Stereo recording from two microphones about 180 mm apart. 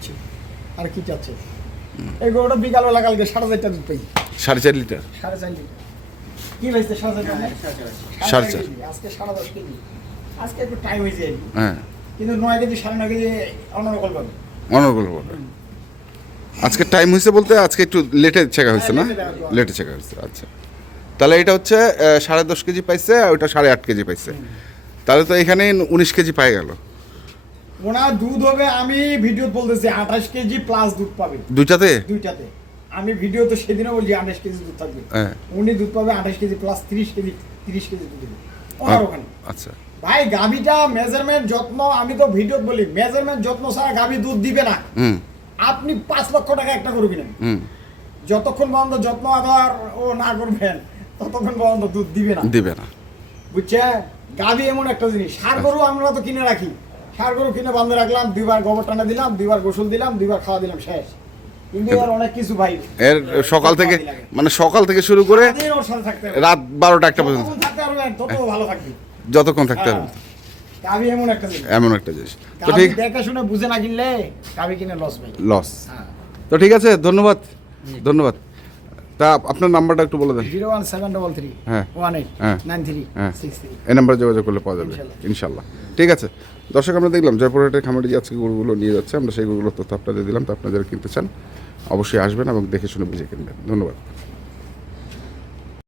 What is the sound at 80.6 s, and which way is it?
Speech, 15° right (ahead or behind).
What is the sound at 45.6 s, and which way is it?
A man's voice, 50° right (ahead or behind).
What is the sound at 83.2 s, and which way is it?
A man's voice, centre (ahead or behind).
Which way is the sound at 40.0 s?
45° right (ahead or behind).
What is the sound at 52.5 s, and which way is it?
A man's voice, centre (ahead or behind).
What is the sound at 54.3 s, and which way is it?
A man's voice, 40° right (ahead or behind).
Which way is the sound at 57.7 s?
40° right (ahead or behind).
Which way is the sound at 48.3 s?
50° right (ahead or behind).